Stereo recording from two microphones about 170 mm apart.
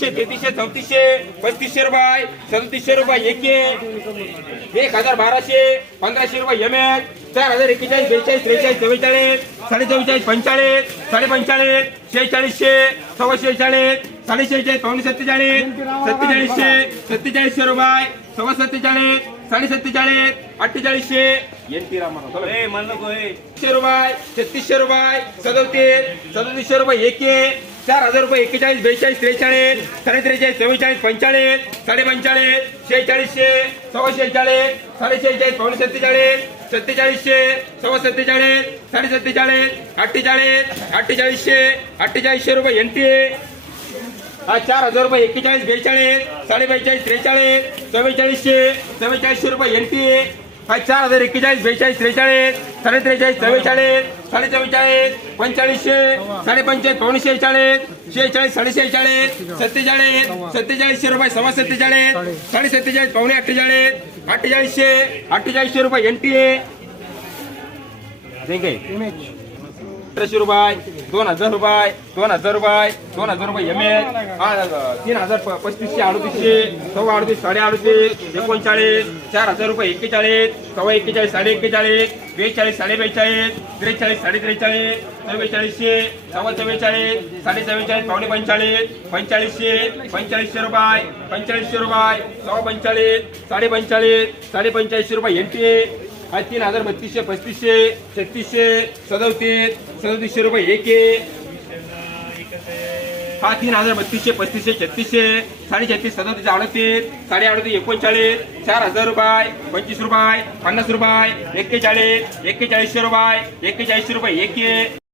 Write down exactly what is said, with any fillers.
तेहतीसशे चौतीसशे पस्तीसशे रुपये सदतीसशे रुपये एक एक हजार बाराशे पंधराशे रुपये एम एच चार हजार एक्केचाळीस बेचाळीस त्रेचाळीस चव्वेचाळीस साडे चव्वेचाळीस पंचेचाळीस साडे पंचेचाळीस शेहेचाळीसशे सव्वा शेहेचाळीस साडे शेहेचाळीस पावणे सत्तेचाळीस सत्तेचाळीसशे सत्तेचाळीसशे रुपये सव्वा सत्तेचाळीस साडे सत्तेचाळीस अठ्ठेचाळीसशे एन टी रुपये छत्तीसशे रुपये सदोतीस सदोतीसशे रुपये एक चार हजार रुपये एक्केचाळीस बेचाळीस त्रेचाळीस साडे त्रेचाळीस चव्वेचाळीस पंचेचाळीस साडे पंचेचाळीस शेहेचाळीसशे सव्वा शेहेचाळीस साडे शेहेचाळीस पावणे सत्तेचाळीस सत्तेचाळीसशे सव्वा सत्तेचाळीस साडे सत्तेचाळीस अठ्ठेचाळीस अठ्ठेचाळीसशे अठ्ठेचाळीसशे रुपये एन टी चार हजार रुपये एक्केचाळीस बेचाळीस साडे बेचाळीस त्रेचाळीस चव्वेचाळीसशे चव्वेचाळीसशे रुपये एन टी चार हजार एक्केचाळीस बेचाळीस त्रेचाळीस साडे त्रेचाळीस चव्वेचाळीस साडे चव्वेचाळीस पंचेचाळीसशे साडे पंचेचाळीस पावणे शेहेचाळीस शेहेचाळीस साडे शेहेचाळीस सत्तेचाळीस सत्तेचाळीसशे रुपये सव्वा सत्तेचाळीस साडे सत्तेचाळीस पावणे अठ्ठेचाळीस अठ्ठेचाळीसशे अठ्ठेचाळीसशे रुपये एन टी अठराशे रुपये दोन हजार रुपये दोन हजार रुपये दोन हजार रुपये एम एच तीन हजार पस्तीसशे अडतीसशे सव्वा अडतीस साडे अडतीस एकोणचाळीस चार हजार रुपये एक्केचाळीस सव्वा एक्केचाळीस साडे एक्केचाळीस बेचाळीस साडे बेचाळीस त्रेचाळीस साडे त्रेचाळीस चव्वेचाळीसशे सव्वा चव्वेचाळीस साडे चव्वेचाळीस पावणे पंचेचाळीस पंचेचाळीसशे पंचेचाळीसशे रुपये पंचेचाळीसशे रुपये सव्वा पंचेचाळीस साडे पंचेचाळीस साडे पंचेचाळीसशे रुपये एन टी तीन हजार बत्तीसशे पस्तीसशे छत्तीसशे सदतीस सदतीसशे रुपये एक हा तीन हजार बत्तीसशे पस्तीसशे छत्तीसशे साडे छत्तीस सदतीस अडतीस साडे अडतीस एकोणचाळीस चार हजार रुपये पंचवीस रुपये पन्नास रुपये एक्केचाळीस एक्केचाळीसशे रुपये एक्केचाळीसशे रुपये एक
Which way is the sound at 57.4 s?
15° left (ahead or behind).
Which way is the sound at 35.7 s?
70° left (ahead or behind).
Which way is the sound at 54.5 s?
30° left (ahead or behind).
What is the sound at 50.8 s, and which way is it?
A man's voice, 10° left (ahead or behind).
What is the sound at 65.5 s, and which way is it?
Speech, 5° left (ahead or behind).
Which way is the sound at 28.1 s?
65° left (ahead or behind).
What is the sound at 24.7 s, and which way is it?
A man's voice, 75° left (ahead or behind).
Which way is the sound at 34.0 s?
15° left (ahead or behind).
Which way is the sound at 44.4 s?
35° left (ahead or behind).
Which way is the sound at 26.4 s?
15° left (ahead or behind).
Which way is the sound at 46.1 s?
45° left (ahead or behind).